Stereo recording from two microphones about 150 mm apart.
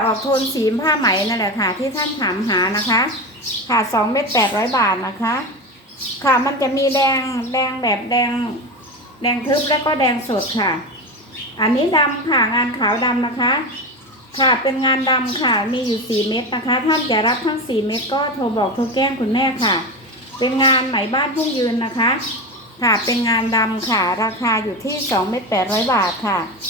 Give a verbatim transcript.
ออกโทนสีผ้าไหมนั่นแหละค่ะที่ท่านถามหานะคะค่ะสองเม็ดแปดร้อยบาทนะคะค่ะมันจะมีแดงแดงแบบแดงแดงทึบแล้วก็แดงสดค่ะอันนี้ดำค่ะงานขาวดำนะคะค่ะเป็นงานดำค่ะมีอยู่สี่เม็ดนะคะท่านจะรับทั้งสี่เม็ดก็โทรบอกโทรแจ้งคุณแม่ค่ะเป็นงานไหมบ้านพุ่งยืนนะคะค่ะเป็นงานดำค่ะราคาอยู่ที่สองเม็ดแปดร้อยบาทค่ะ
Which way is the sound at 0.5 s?
20° left (ahead or behind).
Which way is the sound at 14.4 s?
30° left (ahead or behind).